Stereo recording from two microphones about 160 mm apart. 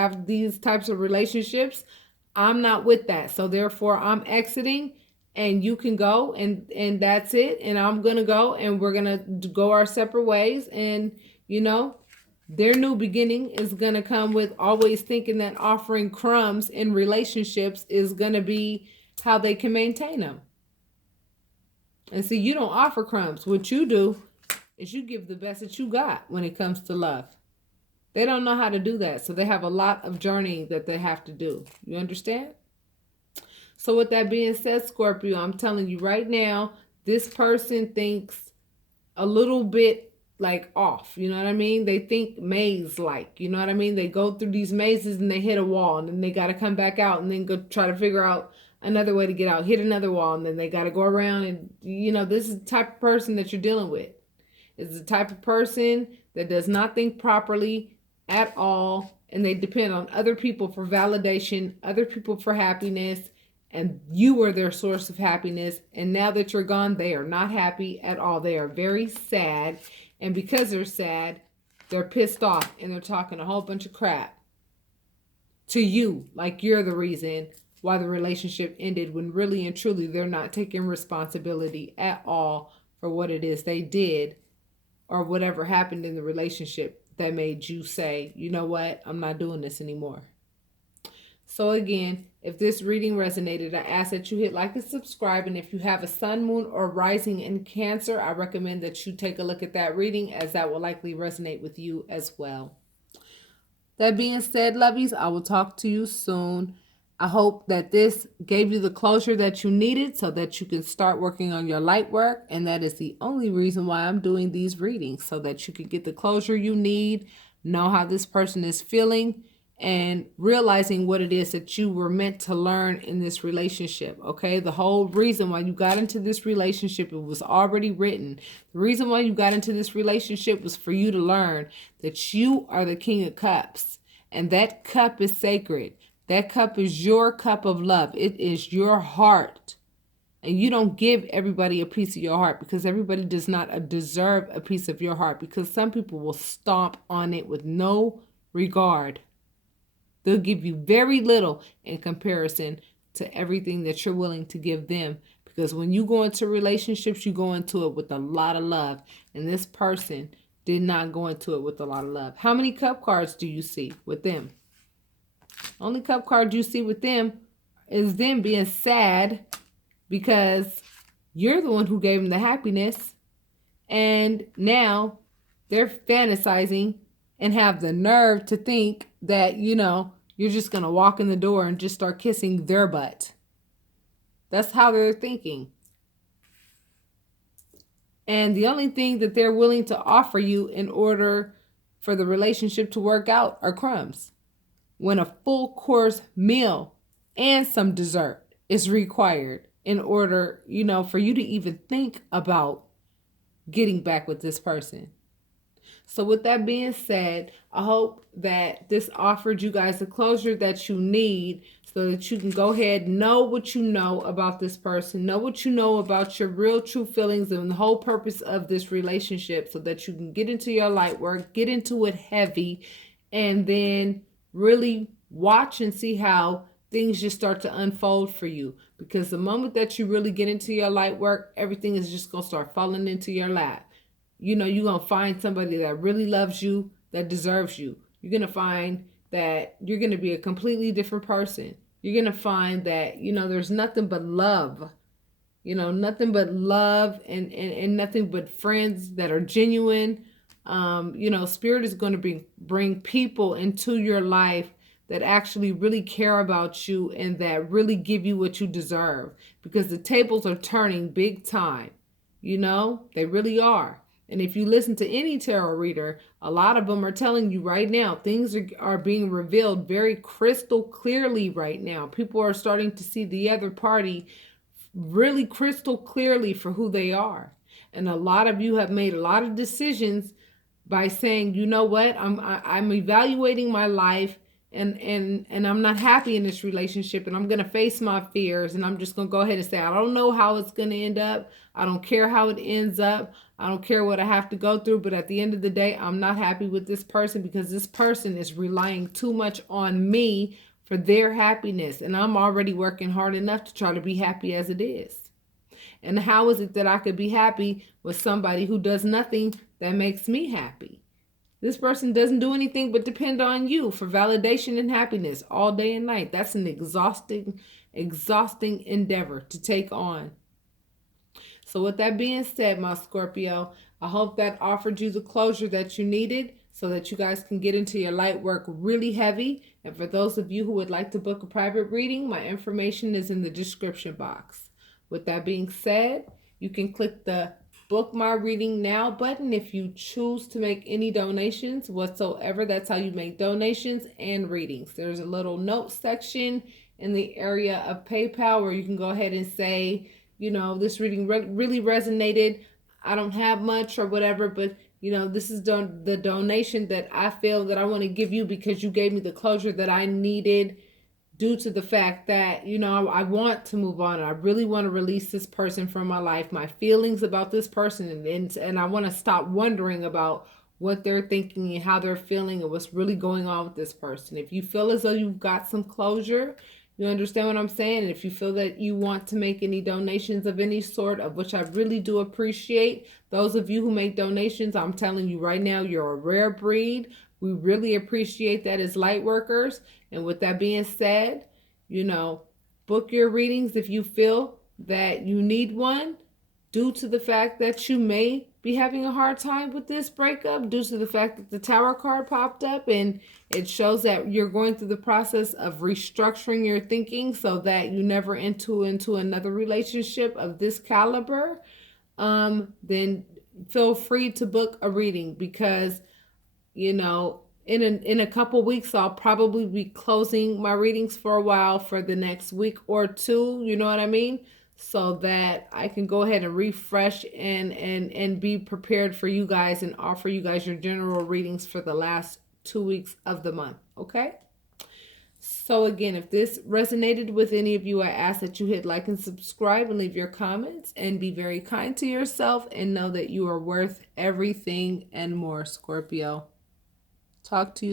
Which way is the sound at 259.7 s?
45° right (ahead or behind).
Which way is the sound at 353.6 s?
45° right (ahead or behind).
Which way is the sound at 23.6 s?
40° right (ahead or behind).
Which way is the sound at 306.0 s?
45° right (ahead or behind).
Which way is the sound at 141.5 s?
45° right (ahead or behind).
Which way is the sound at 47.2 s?
45° right (ahead or behind).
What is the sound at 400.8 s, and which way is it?
Speech, 45° right (ahead or behind).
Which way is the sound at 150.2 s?
45° right (ahead or behind).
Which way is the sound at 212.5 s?
45° right (ahead or behind).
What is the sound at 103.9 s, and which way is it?
Speech, 30° right (ahead or behind).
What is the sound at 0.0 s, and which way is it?
Speech, 40° right (ahead or behind).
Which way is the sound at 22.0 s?
40° right (ahead or behind).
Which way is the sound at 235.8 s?
45° right (ahead or behind).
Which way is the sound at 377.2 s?
40° right (ahead or behind).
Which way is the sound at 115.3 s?
45° right (ahead or behind).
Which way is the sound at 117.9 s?
45° right (ahead or behind).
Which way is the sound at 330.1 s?
45° right (ahead or behind).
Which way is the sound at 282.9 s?
45° right (ahead or behind).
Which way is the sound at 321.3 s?
40° right (ahead or behind).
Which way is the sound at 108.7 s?
50° right (ahead or behind).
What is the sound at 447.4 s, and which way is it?
Speech, 30° right (ahead or behind).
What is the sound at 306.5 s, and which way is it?
Speech, 45° right (ahead or behind).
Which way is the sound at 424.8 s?
45° right (ahead or behind).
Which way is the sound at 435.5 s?
40° right (ahead or behind).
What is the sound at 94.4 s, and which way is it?
Speech, 40° right (ahead or behind).